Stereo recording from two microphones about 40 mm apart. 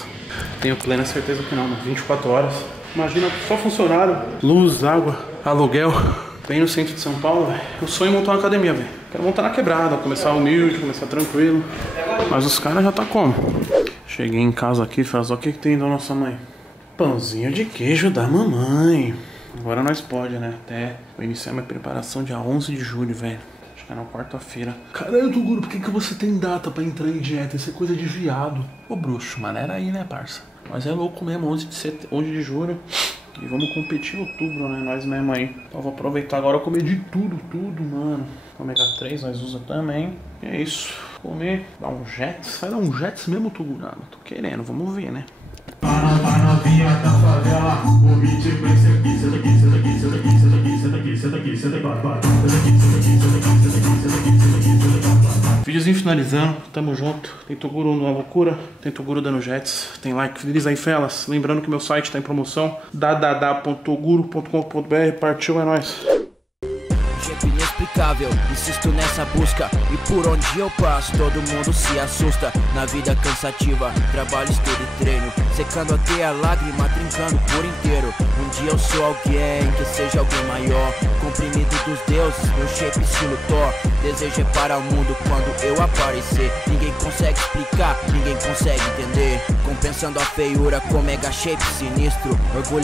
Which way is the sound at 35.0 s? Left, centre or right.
Left.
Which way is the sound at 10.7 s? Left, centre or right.
Centre.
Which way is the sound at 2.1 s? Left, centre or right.
Centre.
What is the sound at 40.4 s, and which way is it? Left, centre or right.
Speech, centre.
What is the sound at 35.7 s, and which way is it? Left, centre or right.
Speech, centre.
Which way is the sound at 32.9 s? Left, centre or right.
Centre.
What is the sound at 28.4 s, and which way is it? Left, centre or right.
Speech, centre.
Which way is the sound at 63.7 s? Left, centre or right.
Centre.